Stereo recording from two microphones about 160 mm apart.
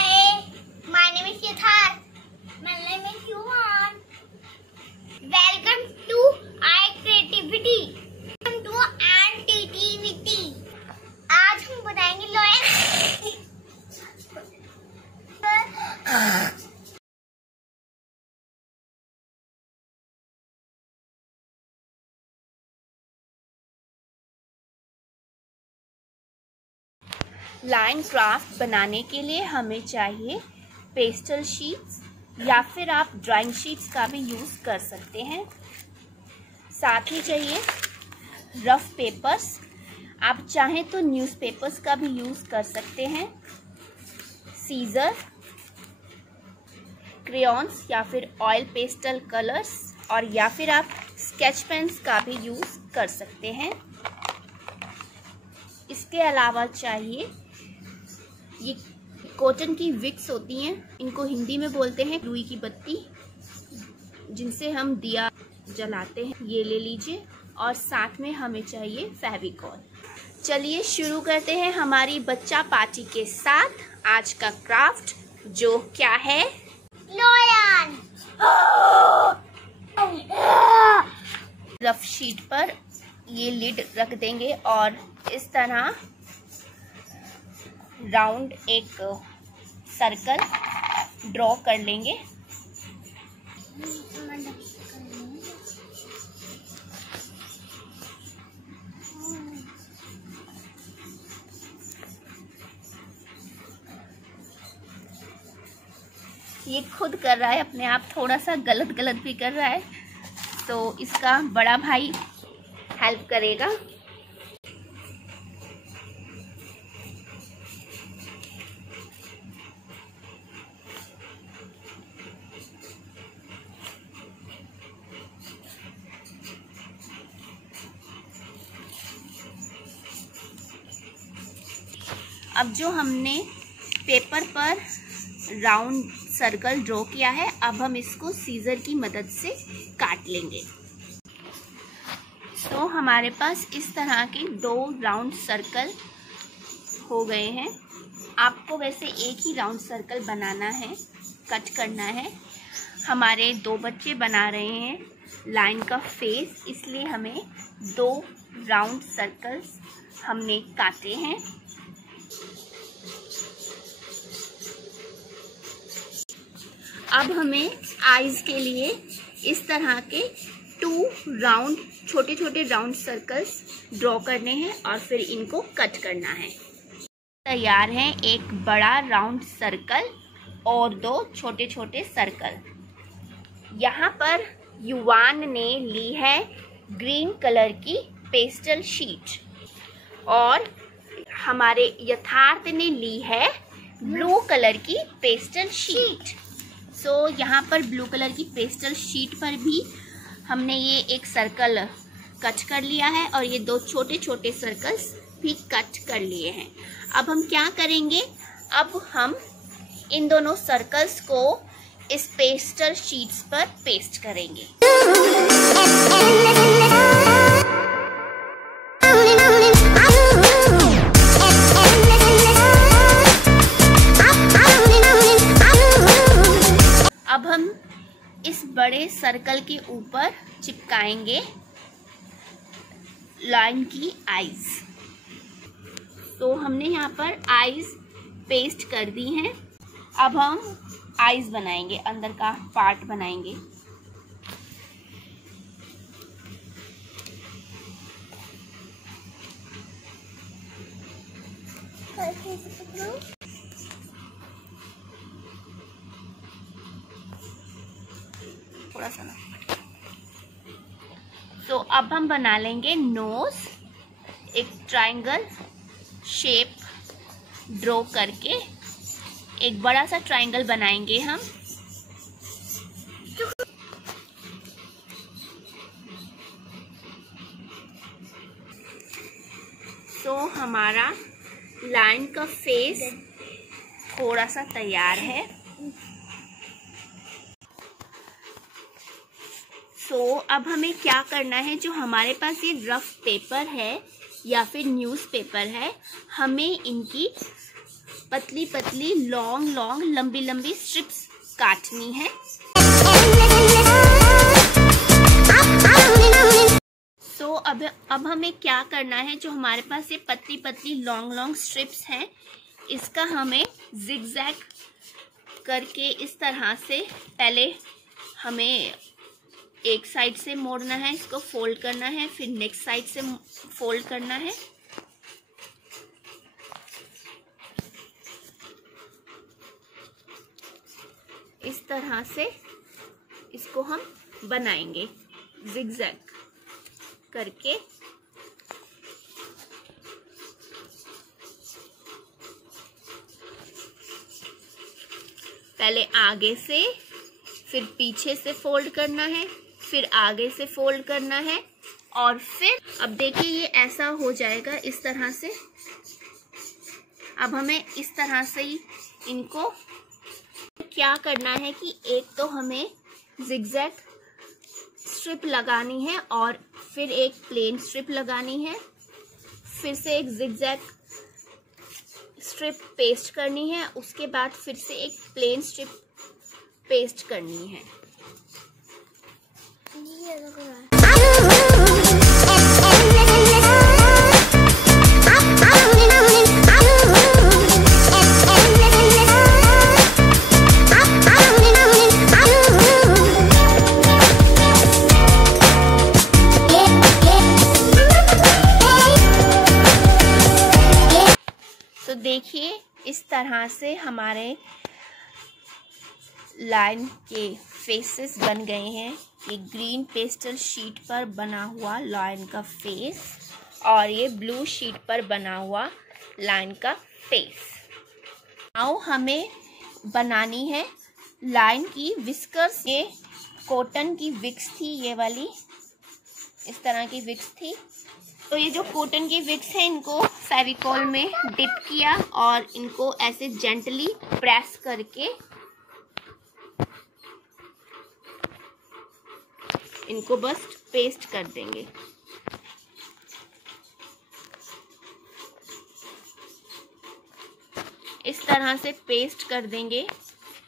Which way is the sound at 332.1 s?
15° right (ahead or behind).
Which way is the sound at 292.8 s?
Centre (ahead or behind).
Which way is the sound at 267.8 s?
Centre (ahead or behind).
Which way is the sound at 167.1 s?
Centre (ahead or behind).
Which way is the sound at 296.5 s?
5° left (ahead or behind).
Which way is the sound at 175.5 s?
5° right (ahead or behind).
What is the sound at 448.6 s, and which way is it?
Speech, centre (ahead or behind).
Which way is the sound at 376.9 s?
Centre (ahead or behind).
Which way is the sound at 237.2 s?
5° right (ahead or behind).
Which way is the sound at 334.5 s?
10° right (ahead or behind).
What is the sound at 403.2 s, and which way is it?
A woman's voice, 5° right (ahead or behind).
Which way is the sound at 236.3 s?
5° right (ahead or behind).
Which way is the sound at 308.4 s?
Centre (ahead or behind).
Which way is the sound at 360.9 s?
5° right (ahead or behind).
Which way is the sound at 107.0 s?
Centre (ahead or behind).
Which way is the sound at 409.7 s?
45° right (ahead or behind).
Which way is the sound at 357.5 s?
Centre (ahead or behind).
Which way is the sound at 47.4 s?
5° right (ahead or behind).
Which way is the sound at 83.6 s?
5° right (ahead or behind).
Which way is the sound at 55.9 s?
5° right (ahead or behind).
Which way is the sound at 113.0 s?
15° left (ahead or behind).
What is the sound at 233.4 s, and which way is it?
A woman's voice, 5° right (ahead or behind).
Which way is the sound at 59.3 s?
5° right (ahead or behind).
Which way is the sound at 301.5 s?
Centre (ahead or behind).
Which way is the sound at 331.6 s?
20° right (ahead or behind).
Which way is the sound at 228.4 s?
5° right (ahead or behind).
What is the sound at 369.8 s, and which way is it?
Speech, 5° right (ahead or behind).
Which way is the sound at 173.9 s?
10° left (ahead or behind).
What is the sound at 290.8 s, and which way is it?
A woman's voice, 10° left (ahead or behind).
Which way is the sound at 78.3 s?
35° left (ahead or behind).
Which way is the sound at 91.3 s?
5° left (ahead or behind).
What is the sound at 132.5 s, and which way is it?
A woman's voice, 5° left (ahead or behind).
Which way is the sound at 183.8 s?
5° left (ahead or behind).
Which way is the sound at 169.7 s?
5° right (ahead or behind).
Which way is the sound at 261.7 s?
5° right (ahead or behind).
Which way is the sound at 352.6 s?
Centre (ahead or behind).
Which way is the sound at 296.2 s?
20° right (ahead or behind).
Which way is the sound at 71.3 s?
5° right (ahead or behind).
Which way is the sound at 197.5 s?
10° right (ahead or behind).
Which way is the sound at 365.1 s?
5° right (ahead or behind).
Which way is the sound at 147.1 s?
Centre (ahead or behind).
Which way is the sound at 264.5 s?
5° right (ahead or behind).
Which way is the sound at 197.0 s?
Centre (ahead or behind).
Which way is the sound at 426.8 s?
Centre (ahead or behind).